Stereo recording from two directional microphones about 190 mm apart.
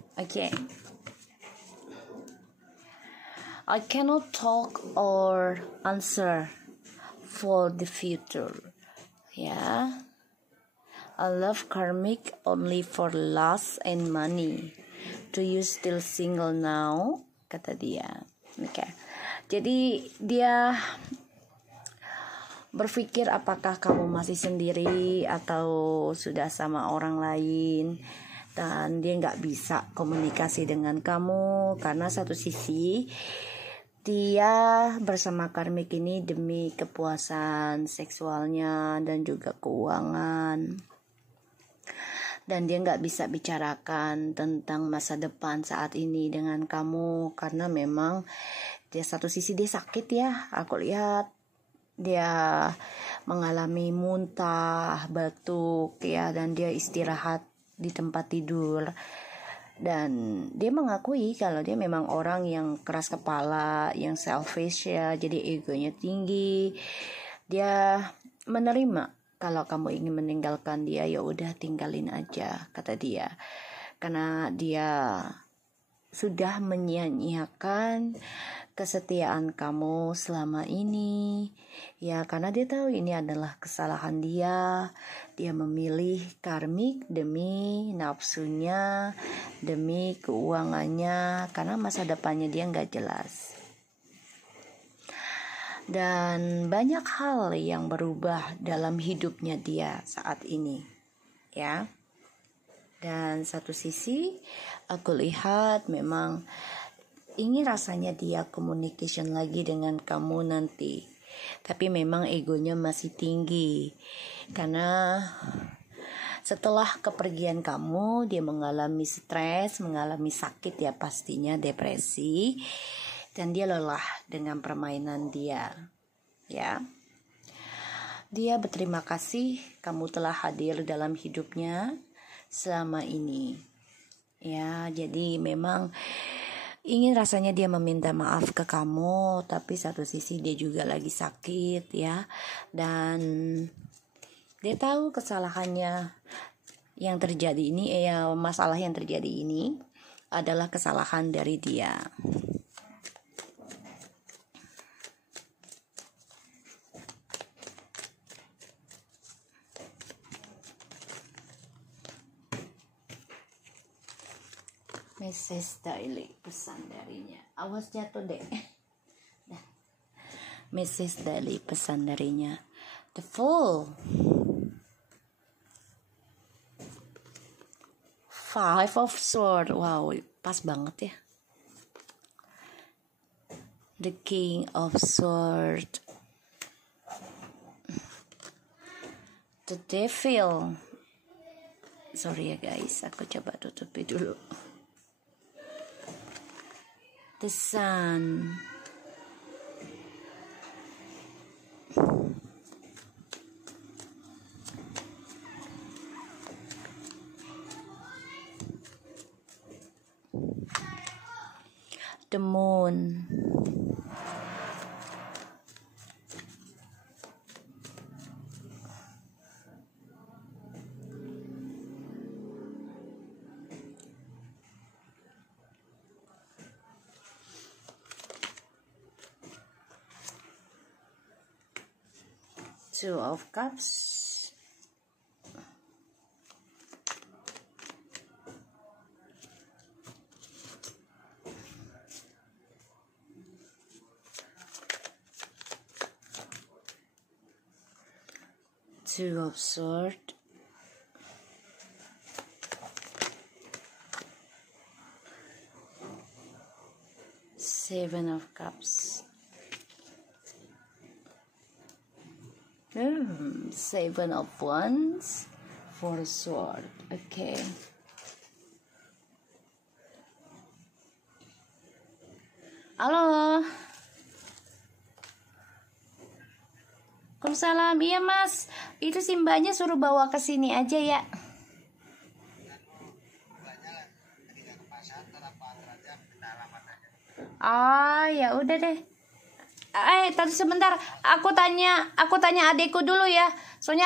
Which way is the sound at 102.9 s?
15° right (ahead or behind).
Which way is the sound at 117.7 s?
Centre (ahead or behind).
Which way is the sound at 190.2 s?
40° right (ahead or behind).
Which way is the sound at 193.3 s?
50° right (ahead or behind).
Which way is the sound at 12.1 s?
35° right (ahead or behind).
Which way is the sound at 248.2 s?
Centre (ahead or behind).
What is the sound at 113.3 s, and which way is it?
Speech, 40° right (ahead or behind).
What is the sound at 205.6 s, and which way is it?
Fowl, centre (ahead or behind).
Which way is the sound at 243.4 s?
Centre (ahead or behind).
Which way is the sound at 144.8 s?
20° right (ahead or behind).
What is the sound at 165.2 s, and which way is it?
Speech, 15° left (ahead or behind).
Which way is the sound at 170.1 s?
15° right (ahead or behind).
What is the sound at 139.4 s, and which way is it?
A woman's voice, 20° right (ahead or behind).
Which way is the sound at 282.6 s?
15° left (ahead or behind).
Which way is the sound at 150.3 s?
35° right (ahead or behind).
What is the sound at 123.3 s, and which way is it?
A woman's voice, 5° right (ahead or behind).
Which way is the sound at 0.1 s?
15° right (ahead or behind).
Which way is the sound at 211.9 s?
40° right (ahead or behind).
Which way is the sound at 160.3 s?
15° right (ahead or behind).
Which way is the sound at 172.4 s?
35° right (ahead or behind).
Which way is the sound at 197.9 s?
50° right (ahead or behind).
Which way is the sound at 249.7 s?
35° right (ahead or behind).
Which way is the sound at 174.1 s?
Centre (ahead or behind).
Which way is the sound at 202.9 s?
15° right (ahead or behind).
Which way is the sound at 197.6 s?
35° right (ahead or behind).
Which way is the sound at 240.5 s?
Centre (ahead or behind).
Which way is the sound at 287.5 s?
Centre (ahead or behind).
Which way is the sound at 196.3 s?
15° right (ahead or behind).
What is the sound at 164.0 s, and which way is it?
Crumpling, 15° right (ahead or behind).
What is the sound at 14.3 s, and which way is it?
Speech, centre (ahead or behind).